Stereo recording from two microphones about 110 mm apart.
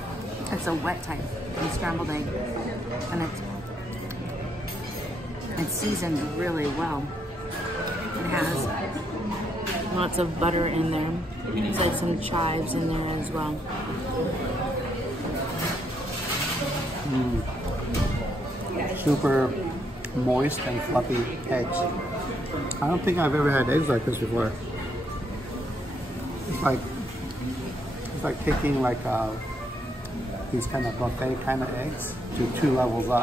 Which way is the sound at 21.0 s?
10° right (ahead or behind).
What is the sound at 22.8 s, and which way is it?
Speech, 20° right (ahead or behind).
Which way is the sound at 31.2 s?
20° right (ahead or behind).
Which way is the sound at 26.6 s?
15° right (ahead or behind).